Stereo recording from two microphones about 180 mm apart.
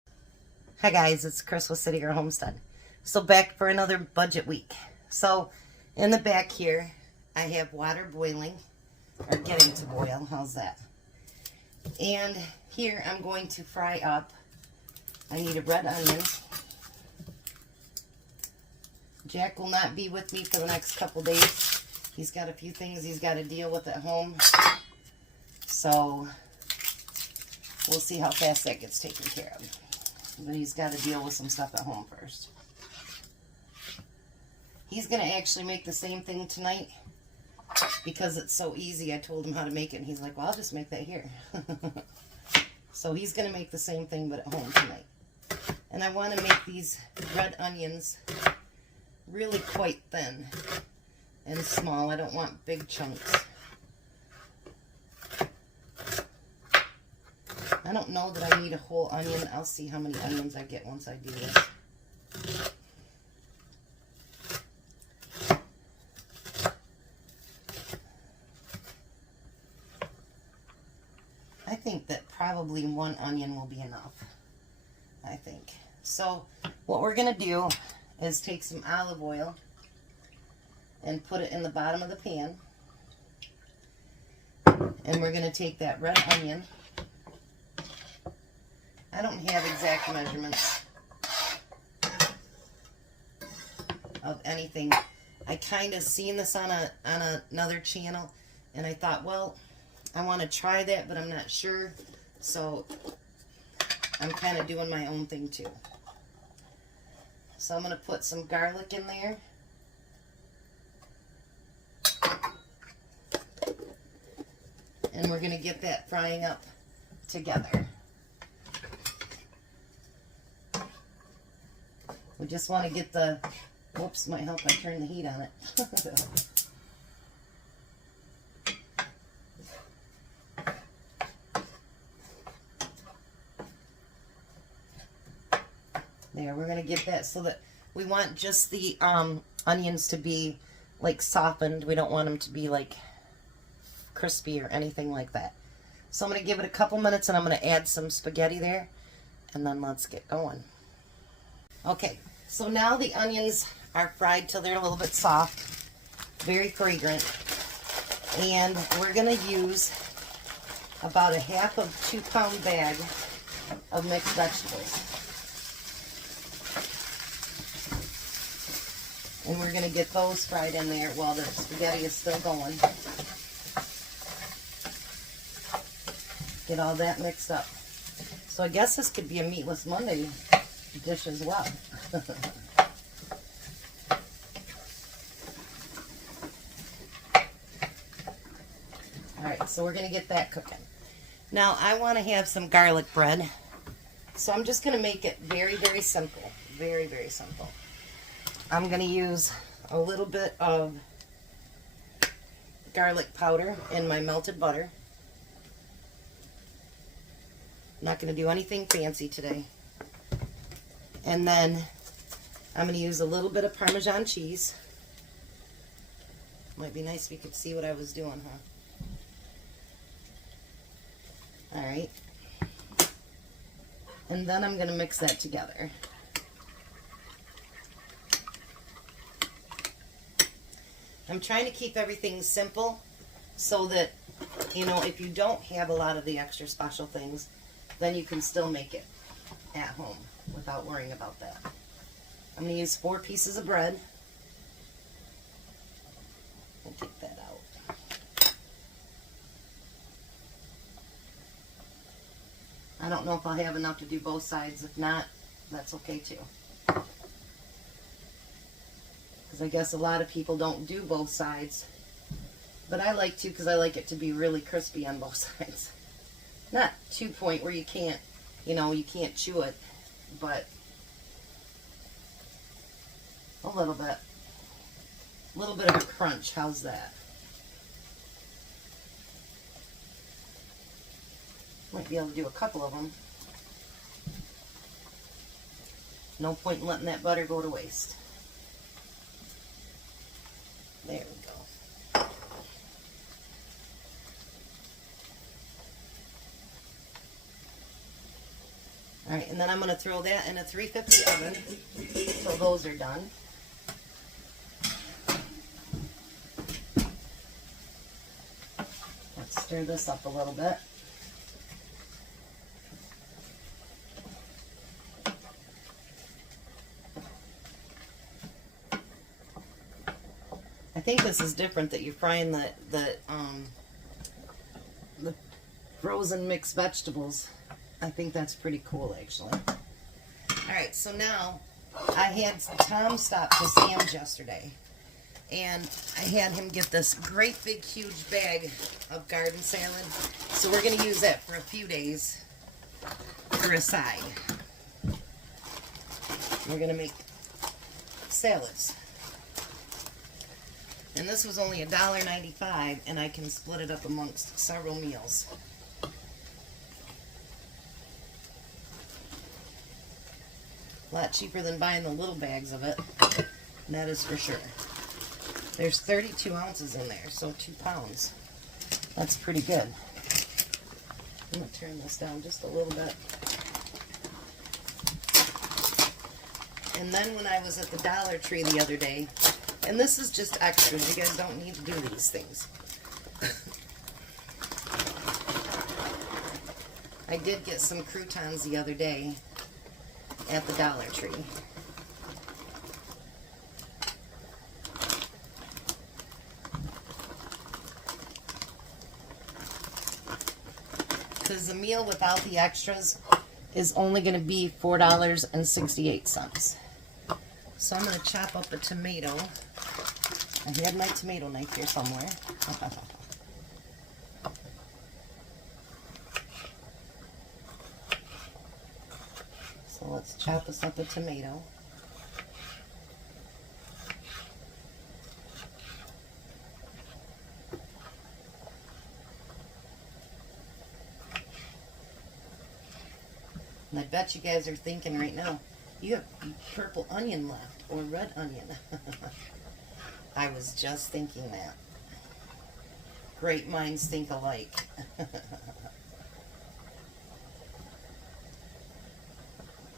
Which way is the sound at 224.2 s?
25° right (ahead or behind).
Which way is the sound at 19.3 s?
35° right (ahead or behind).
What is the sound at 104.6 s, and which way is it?
Speech, 40° right (ahead or behind).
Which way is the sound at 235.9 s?
40° right (ahead or behind).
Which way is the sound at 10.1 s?
35° right (ahead or behind).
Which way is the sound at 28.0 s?
40° right (ahead or behind).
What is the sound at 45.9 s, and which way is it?
Speech, 40° right (ahead or behind).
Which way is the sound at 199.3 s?
25° right (ahead or behind).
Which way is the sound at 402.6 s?
40° right (ahead or behind).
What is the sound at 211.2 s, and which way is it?
A woman's voice, 35° right (ahead or behind).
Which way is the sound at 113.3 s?
15° right (ahead or behind).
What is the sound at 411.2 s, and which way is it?
Speech, 40° right (ahead or behind).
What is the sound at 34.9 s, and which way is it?
Speech, 35° right (ahead or behind).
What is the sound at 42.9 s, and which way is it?
Speech, 35° right (ahead or behind).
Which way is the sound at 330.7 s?
50° right (ahead or behind).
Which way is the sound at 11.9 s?
40° right (ahead or behind).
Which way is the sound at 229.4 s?
Centre (ahead or behind).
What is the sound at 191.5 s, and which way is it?
A woman's voice, 40° right (ahead or behind).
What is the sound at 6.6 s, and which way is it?
Speech, 30° right (ahead or behind).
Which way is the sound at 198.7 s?
10° right (ahead or behind).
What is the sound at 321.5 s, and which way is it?
Speech, 35° right (ahead or behind).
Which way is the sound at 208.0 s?
35° right (ahead or behind).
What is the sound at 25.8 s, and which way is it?
Speech, 35° right (ahead or behind).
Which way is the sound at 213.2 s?
35° right (ahead or behind).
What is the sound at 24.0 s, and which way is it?
Speech, 40° right (ahead or behind).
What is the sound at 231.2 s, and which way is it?
Speech, 40° right (ahead or behind).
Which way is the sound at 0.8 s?
15° right (ahead or behind).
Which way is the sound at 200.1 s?
35° right (ahead or behind).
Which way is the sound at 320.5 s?
5° right (ahead or behind).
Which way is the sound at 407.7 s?
50° right (ahead or behind).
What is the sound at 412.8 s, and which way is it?
Speech, 40° right (ahead or behind).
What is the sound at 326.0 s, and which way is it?
Speech, 25° right (ahead or behind).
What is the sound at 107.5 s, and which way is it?
Speech, 40° right (ahead or behind).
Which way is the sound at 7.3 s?
45° right (ahead or behind).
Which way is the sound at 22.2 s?
40° right (ahead or behind).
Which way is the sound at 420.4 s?
40° right (ahead or behind).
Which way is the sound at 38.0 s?
35° right (ahead or behind).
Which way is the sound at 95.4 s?
40° right (ahead or behind).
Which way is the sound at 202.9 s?
35° right (ahead or behind).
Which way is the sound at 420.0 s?
40° right (ahead or behind).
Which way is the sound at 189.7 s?
25° right (ahead or behind).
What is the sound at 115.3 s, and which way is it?
Speech, 40° right (ahead or behind).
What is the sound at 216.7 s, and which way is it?
Speech, 40° right (ahead or behind).